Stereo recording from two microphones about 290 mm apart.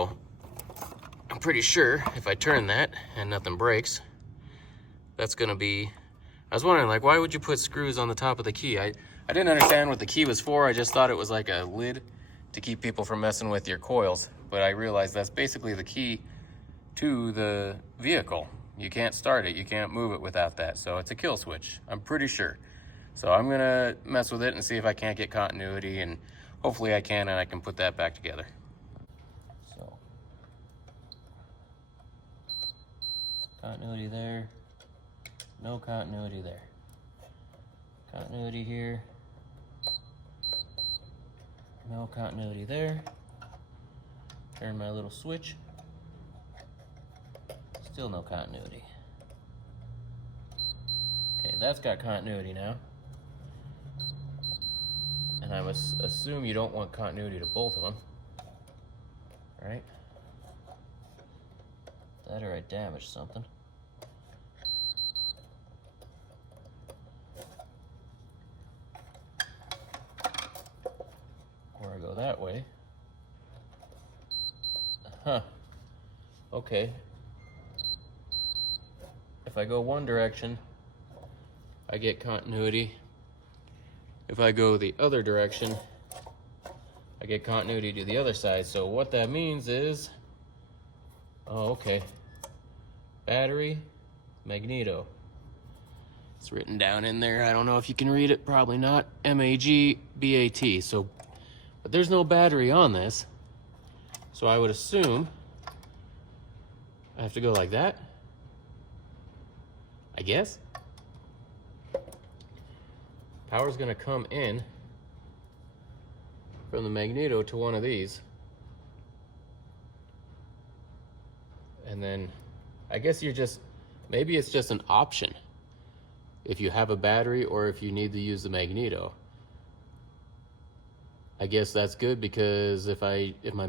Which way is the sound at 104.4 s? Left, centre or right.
Right.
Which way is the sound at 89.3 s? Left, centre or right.
Centre.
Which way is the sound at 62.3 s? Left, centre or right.
Centre.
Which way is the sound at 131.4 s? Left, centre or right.
Centre.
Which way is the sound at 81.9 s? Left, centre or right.
Centre.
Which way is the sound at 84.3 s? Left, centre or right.
Right.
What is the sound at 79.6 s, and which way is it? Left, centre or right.
Speech, centre.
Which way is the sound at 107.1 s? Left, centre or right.
Right.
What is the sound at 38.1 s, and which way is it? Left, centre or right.
Speech, centre.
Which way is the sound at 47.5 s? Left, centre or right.
Centre.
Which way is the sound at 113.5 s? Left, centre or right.
Centre.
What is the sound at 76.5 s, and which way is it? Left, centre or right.
Speech, centre.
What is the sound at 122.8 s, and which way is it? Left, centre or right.
Speech, centre.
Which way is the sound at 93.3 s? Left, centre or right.
Centre.